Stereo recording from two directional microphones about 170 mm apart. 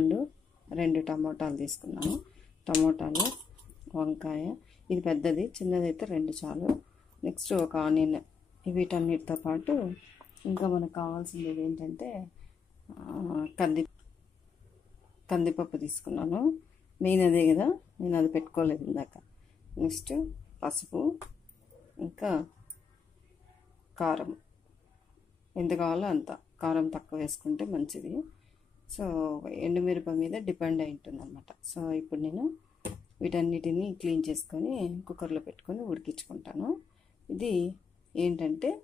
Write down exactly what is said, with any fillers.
రెండు టమోటాలు తీసుకున్నాము. టమోటాలు, వంకాయ, ఇది పెద్దది, చిన్నదైతే రెండు చాలు. నెక్స్ట్ ఒక ఆనియన్. వీటన్నిటితో పాటు ఇంకా మనకు కావాల్సింది ఏంటంటే కంది కందిపప్పు తీసుకున్నాను. మెయిన్ అదే కదా, నేను అది పెట్టుకోలేదు ఇందాక. నెక్స్ట్ పసుపు, ఇంకా కారం. ఎంత కావాలో అంత, కారం తక్కువ వేసుకుంటే మంచిది. సో ఎండుమిరప మీద డిపెండ్ అయి ఉంటుంది అన్నమాట. సో ఇప్పుడు నేను వీటన్నిటిని క్లీన్ చేసుకొని కుక్కర్లో పెట్టుకొని ఉడికించుకుంటాను. ఇది ఏంటంటే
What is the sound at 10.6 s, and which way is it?
A woman's voice, 25° left (ahead or behind).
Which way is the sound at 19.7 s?
Centre (ahead or behind).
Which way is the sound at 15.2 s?
Centre (ahead or behind).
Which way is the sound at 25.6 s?
Centre (ahead or behind).